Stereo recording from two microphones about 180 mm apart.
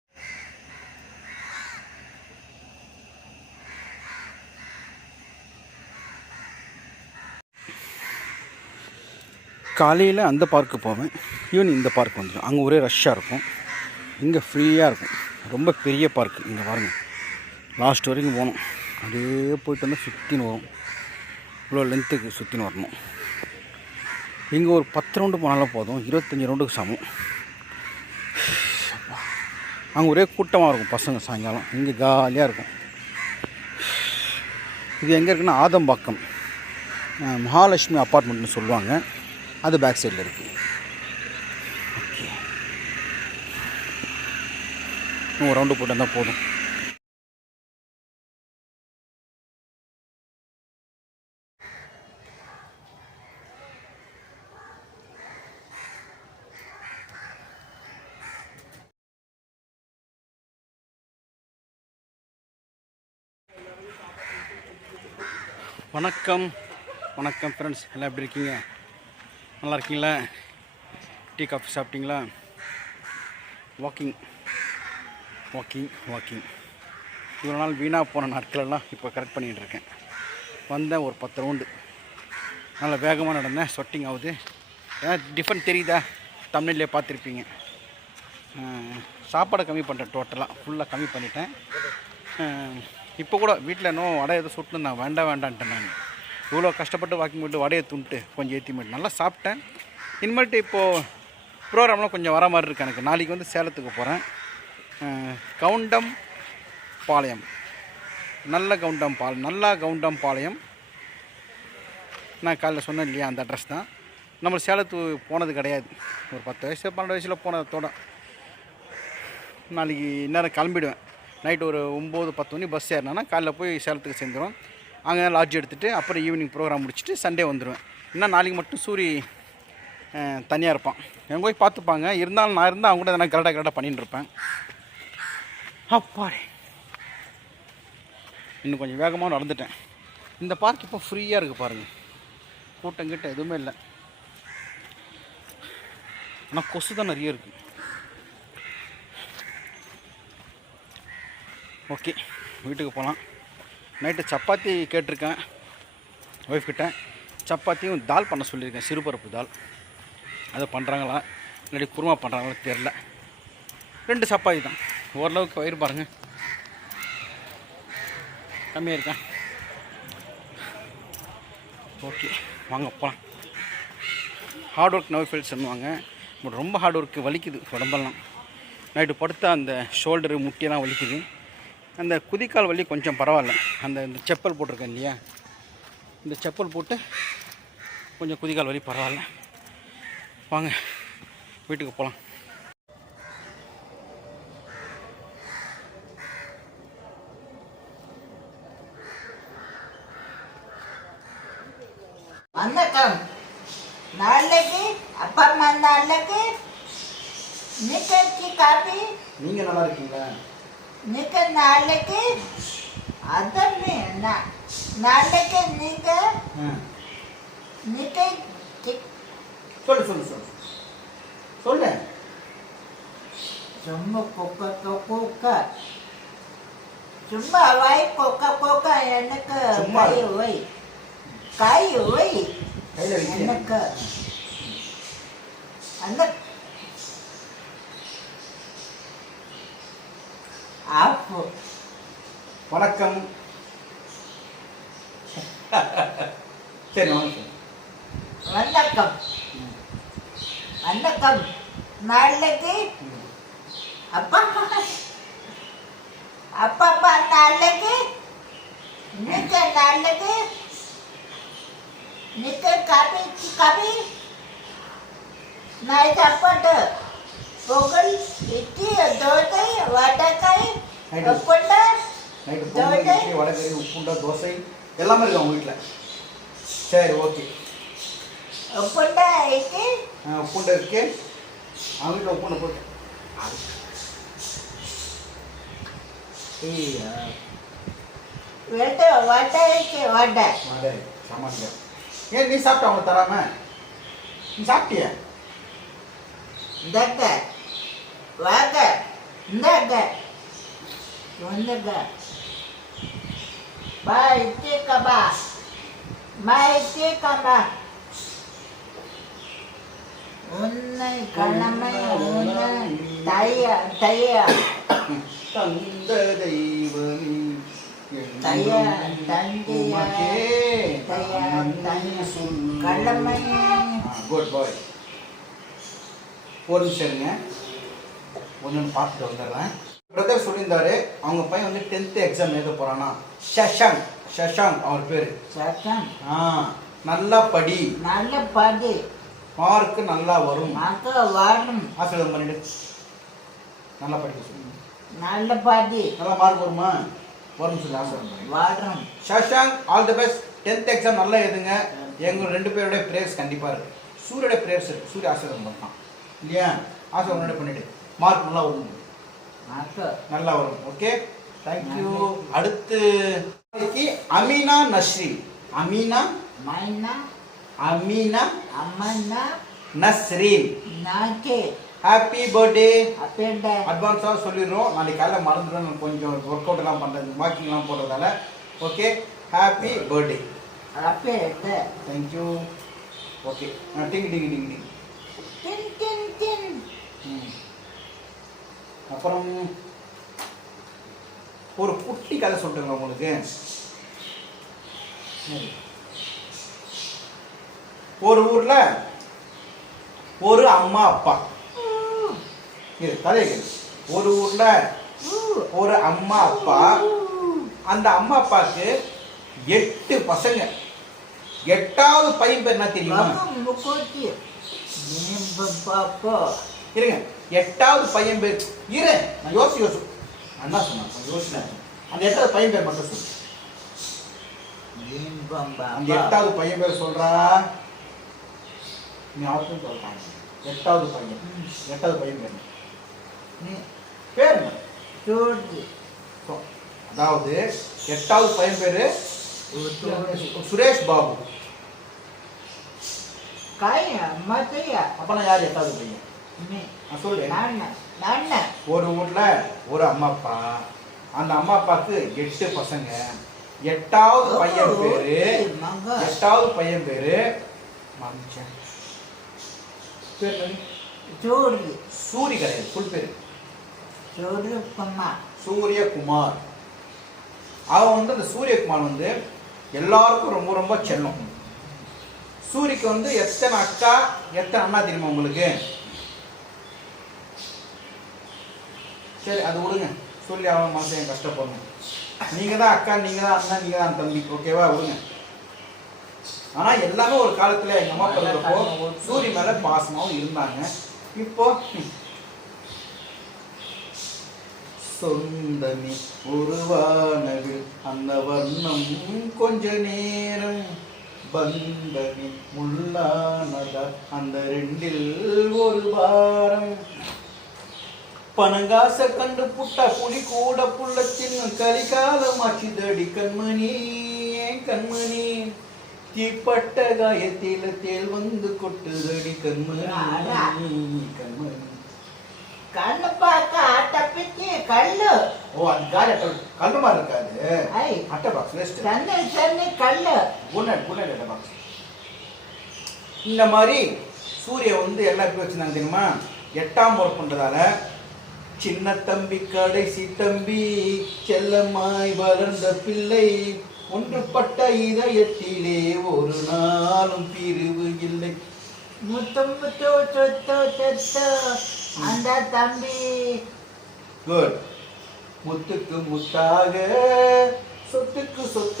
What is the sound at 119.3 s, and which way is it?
A man's voice, 10° left (ahead or behind).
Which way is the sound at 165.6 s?
Centre (ahead or behind).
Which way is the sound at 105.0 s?
Centre (ahead or behind).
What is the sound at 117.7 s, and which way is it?
Speech, 20° right (ahead or behind).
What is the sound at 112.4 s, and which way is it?
A man's voice, centre (ahead or behind).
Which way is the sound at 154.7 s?
5° left (ahead or behind).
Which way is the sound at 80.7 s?
Centre (ahead or behind).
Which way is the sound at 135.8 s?
10° left (ahead or behind).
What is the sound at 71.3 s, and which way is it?
Speech, 5° left (ahead or behind).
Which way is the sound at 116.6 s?
5° left (ahead or behind).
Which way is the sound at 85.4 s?
5° left (ahead or behind).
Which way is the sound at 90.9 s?
20° right (ahead or behind).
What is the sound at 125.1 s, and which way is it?
A man's voice, 5° left (ahead or behind).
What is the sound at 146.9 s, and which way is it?
Speech, 5° left (ahead or behind).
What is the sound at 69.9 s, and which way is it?
Speech, centre (ahead or behind).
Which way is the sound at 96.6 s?
Centre (ahead or behind).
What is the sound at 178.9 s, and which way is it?
Speech, 10° left (ahead or behind).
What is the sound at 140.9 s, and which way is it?
Speech, 15° right (ahead or behind).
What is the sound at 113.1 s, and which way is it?
A man's voice, centre (ahead or behind).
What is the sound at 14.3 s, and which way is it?
Speech, 20° left (ahead or behind).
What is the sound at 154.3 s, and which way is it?
Speech, 15° right (ahead or behind).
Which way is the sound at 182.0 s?
10° left (ahead or behind).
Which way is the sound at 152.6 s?
Centre (ahead or behind).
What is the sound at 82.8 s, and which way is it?
Speech, centre (ahead or behind).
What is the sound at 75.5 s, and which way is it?
Speech, 15° right (ahead or behind).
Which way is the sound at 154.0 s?
5° left (ahead or behind).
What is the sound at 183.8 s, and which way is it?
Speech, 5° right (ahead or behind).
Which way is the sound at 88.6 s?
5° left (ahead or behind).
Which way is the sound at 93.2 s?
Centre (ahead or behind).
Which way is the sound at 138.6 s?
5° left (ahead or behind).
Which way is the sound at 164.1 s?
5° left (ahead or behind).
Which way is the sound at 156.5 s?
Centre (ahead or behind).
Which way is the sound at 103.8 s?
10° right (ahead or behind).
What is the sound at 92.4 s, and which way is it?
Speech, centre (ahead or behind).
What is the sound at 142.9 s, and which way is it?
Speech, 5° right (ahead or behind).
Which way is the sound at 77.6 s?
5° left (ahead or behind).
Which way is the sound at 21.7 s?
Centre (ahead or behind).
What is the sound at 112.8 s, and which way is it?
Speech, 25° right (ahead or behind).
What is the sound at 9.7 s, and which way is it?
Speech, 15° left (ahead or behind).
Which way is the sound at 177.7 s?
10° right (ahead or behind).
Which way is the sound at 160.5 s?
5° right (ahead or behind).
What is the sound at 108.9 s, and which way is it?
Speech, 20° right (ahead or behind).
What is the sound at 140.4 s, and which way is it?
Speech, 5° left (ahead or behind).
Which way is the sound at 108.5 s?
Centre (ahead or behind).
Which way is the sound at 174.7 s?
Centre (ahead or behind).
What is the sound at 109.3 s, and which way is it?
A man's voice, centre (ahead or behind).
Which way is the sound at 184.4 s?
25° right (ahead or behind).